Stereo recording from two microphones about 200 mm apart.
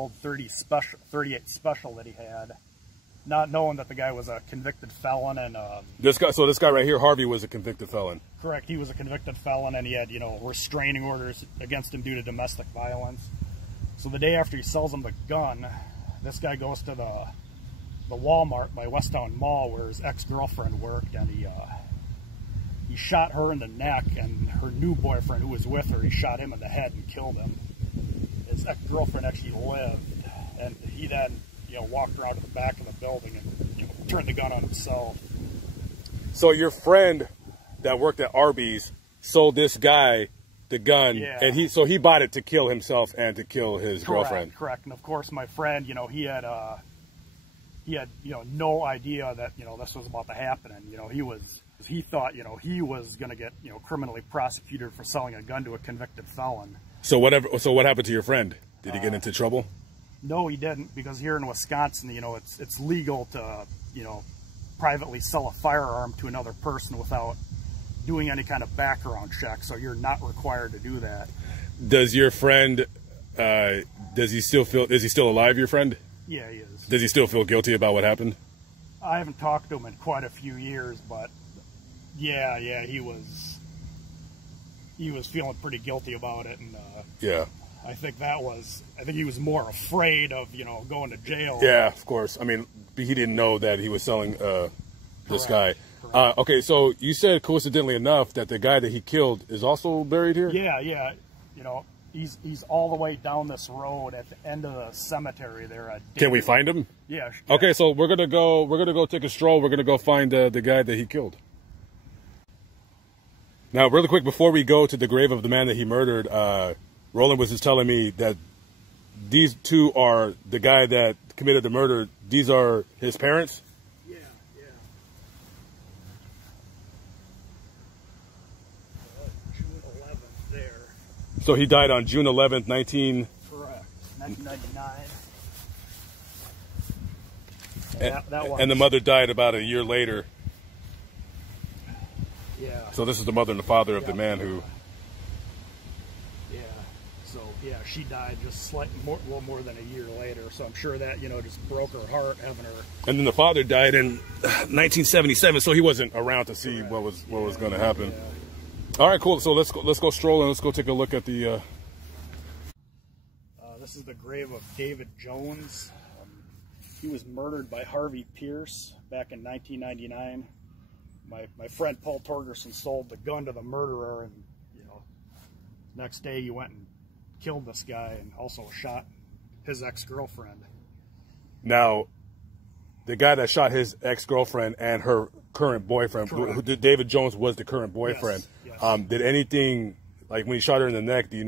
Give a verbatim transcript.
thirty special, thirty-eight special that he had, not knowing that the guy was a convicted felon. And uh, this guy, so this guy right here, Harvey, was a convicted felon. Correct. He was a convicted felon, and he had, you know, restraining orders against him due to domestic violence. So the day after he sells him the gun, this guy goes to the the Walmart by Westtown Mall where his ex-girlfriend worked, and he uh, he shot her in the neck, and her new boyfriend who was with her, he shot him in the head and killed him. His ex-girlfriend actually lived, and he then, you know, walked around to the back of the building and, you know, turned the gun on himself. So your friend that worked at Arby's sold this guy the gun, yeah. and he so he bought it to kill himself and to kill his correct, girlfriend. Correct. And of course, my friend, you know, he had uh, he had you know no idea that you know this was about to happen, and you know he was he thought you know he was going to get you know criminally prosecuted for selling a gun to a convicted felon. So whatever. So what happened to your friend? Did he get uh, into trouble? No, he didn't, because here in Wisconsin, you know, it's it's legal to you know privately sell a firearm to another person without doing any kind of background check. So you're not required to do that. Does your friend? Uh, does he still feel? Is he still alive? Your friend? Yeah, he is. Does he still feel guilty about what happened? I haven't talked to him in quite a few years, but yeah, yeah, he was. He was feeling pretty guilty about it, and uh, yeah, I think that was. I think he was more afraid of you know going to jail. Yeah, of course. I mean, he didn't know that he was selling uh, this Correct. guy. Uh, okay, so you said coincidentally enough that the guy that he killed is also buried here. Yeah, yeah. You know, he's he's all the way down this road at the end of the cemetery there. At Can we find him? Yeah. yeah. Okay, so we're gonna go. We're gonna go take a stroll. We're gonna go find uh, the guy that he killed. Now, really quick, before we go to the grave of the man that he murdered, uh, Roland was just telling me that these two are the guy that committed the murder. These are his parents? Yeah, yeah. Uh, June eleventh there. So he died on June eleventh, nineteen... Correct. nineteen ninety-nine. And, and, that, that and the mother died about a year later. Yeah. So this is the mother and the father of yeah, the man who... Yeah. So, yeah, she died just slightly more, well, more than a year later. So I'm sure that, you know, just broke her heart having her... And then the father died in nineteen seventy-seven, so he wasn't around to see Correct. what was what yeah, was going to happen. Yeah. All right, cool. So let's go, let's go stroll and let's go take a look at the... Uh... Uh, this is the grave of David Jones. Um, he was murdered by Harvey Pierce back in nineteen ninety-nine. My, my friend Paul Torgerson sold the gun to the murderer, and you know, next day he went and killed this guy and also shot his ex-girlfriend. Now, the guy that shot his ex-girlfriend and her current boyfriend, who, David Jones was the current boyfriend. Yes, yes. Um, did anything, like when he shot her in the neck, do you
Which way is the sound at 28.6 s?
45° left (ahead or behind).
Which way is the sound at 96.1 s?
20° right (ahead or behind).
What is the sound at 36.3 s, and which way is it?
Speech, 15° right (ahead or behind).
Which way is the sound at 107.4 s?
30° right (ahead or behind).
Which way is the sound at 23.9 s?
45° left (ahead or behind).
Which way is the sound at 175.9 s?
45° left (ahead or behind).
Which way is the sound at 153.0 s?
25° right (ahead or behind).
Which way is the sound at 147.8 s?
45° left (ahead or behind).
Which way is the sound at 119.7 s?
20° right (ahead or behind).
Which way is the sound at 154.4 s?
55° right (ahead or behind).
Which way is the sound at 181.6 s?
15° right (ahead or behind).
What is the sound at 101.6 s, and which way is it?
Speech, 10° left (ahead or behind).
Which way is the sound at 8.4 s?
45° left (ahead or behind).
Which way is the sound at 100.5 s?
40° left (ahead or behind).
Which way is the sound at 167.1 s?
35° left (ahead or behind).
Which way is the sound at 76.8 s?
30° right (ahead or behind).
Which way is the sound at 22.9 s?
45° left (ahead or behind).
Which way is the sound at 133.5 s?
35° left (ahead or behind).